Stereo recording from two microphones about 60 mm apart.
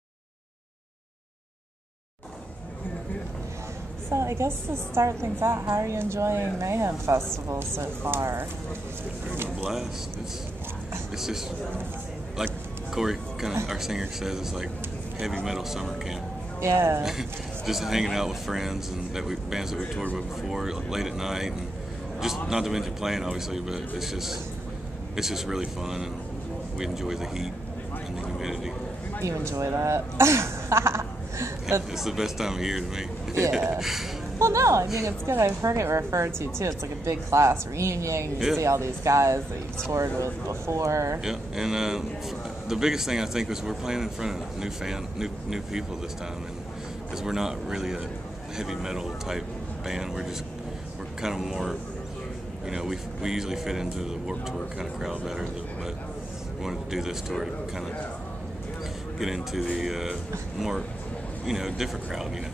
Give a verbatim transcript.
So I guess to start things out, how are you enjoying Mayhem Festival so far? Having a blast. It's it's just like Corey, kind of our singer says, it's like heavy metal summer camp. Yeah. Just hanging out with friends and that we bands that we've toured with before, like late at night, and just not to mention playing obviously, but it's just it's just really fun, and we enjoy the heat and the humidity. You enjoy that? It's the best time of year to me. Yeah. Well, no, I mean, it's good. I've heard it referred to, too. It's like a big class reunion. You yeah. see all these guys that you've toured with before. Yeah, and um, the biggest thing, I think, was we're playing in front of new fan, new new people this time, and because we're not really a heavy metal type band. We're just, we're kind of more, you know, we we usually fit into the Warped Tour kind of crowd better, but we wanted to do this tour to kind of get into the uh, more, you know, different crowd, you know.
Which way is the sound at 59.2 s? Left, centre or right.
Centre.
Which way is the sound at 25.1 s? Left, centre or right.
Centre.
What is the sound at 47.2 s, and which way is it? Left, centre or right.
Speech, centre.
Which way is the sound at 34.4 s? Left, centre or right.
Right.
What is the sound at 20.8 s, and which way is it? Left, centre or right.
Speech, centre.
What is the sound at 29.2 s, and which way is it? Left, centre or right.
A woman's voice, right.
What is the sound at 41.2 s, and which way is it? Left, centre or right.
Speech, centre.